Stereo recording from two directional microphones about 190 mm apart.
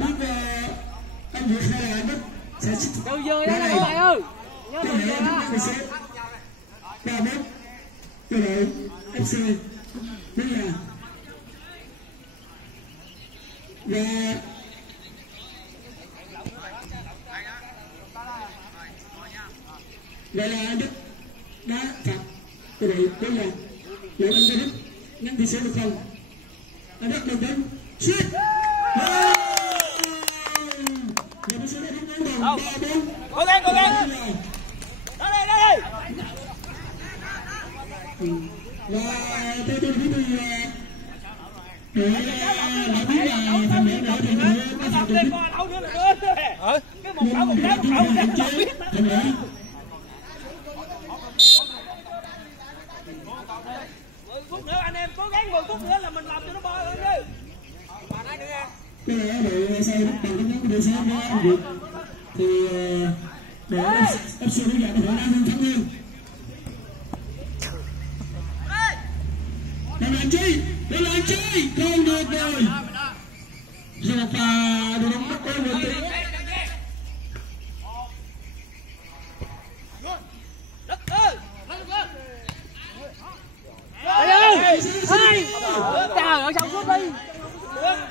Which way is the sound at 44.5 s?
45° left (ahead or behind).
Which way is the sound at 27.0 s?
45° left (ahead or behind).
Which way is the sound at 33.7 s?
30° left (ahead or behind).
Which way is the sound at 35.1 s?
40° left (ahead or behind).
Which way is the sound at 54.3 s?
50° left (ahead or behind).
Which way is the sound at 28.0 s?
45° left (ahead or behind).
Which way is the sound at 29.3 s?
15° right (ahead or behind).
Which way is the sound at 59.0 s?
50° left (ahead or behind).